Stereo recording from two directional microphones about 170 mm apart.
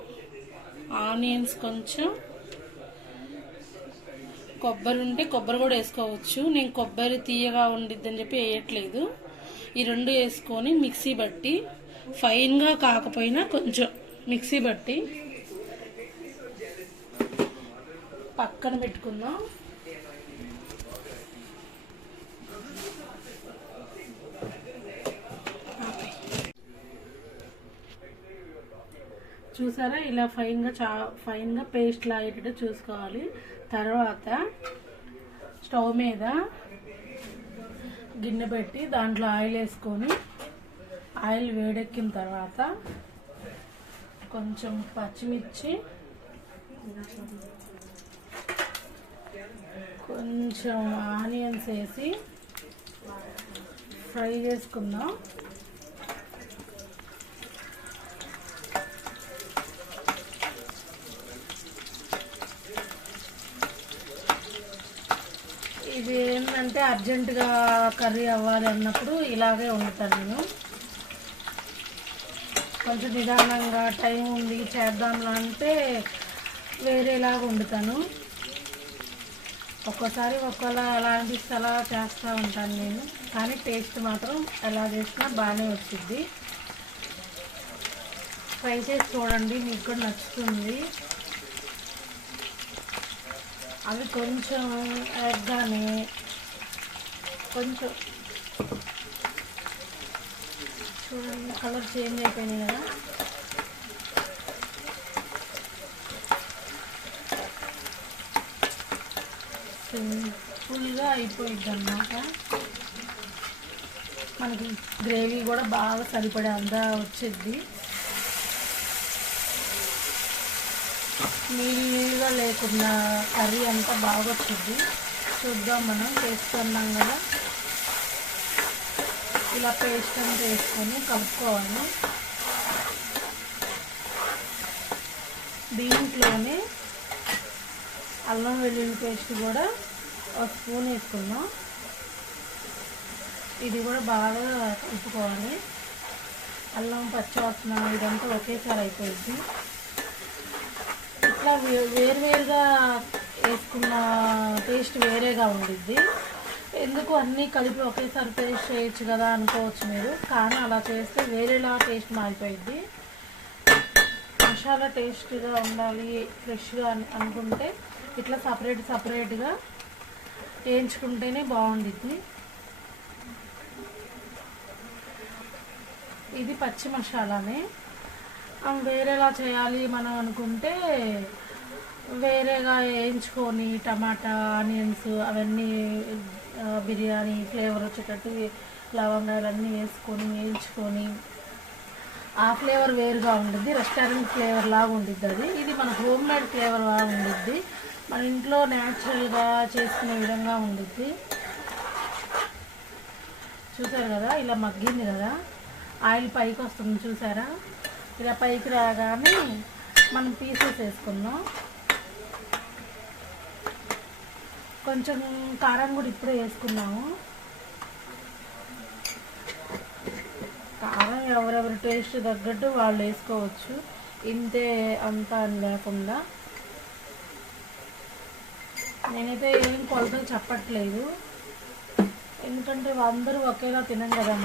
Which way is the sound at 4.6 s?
45° left (ahead or behind).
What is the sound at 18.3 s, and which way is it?
A woman's voice, 30° right (ahead or behind).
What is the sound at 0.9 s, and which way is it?
Speech, 40° left (ahead or behind).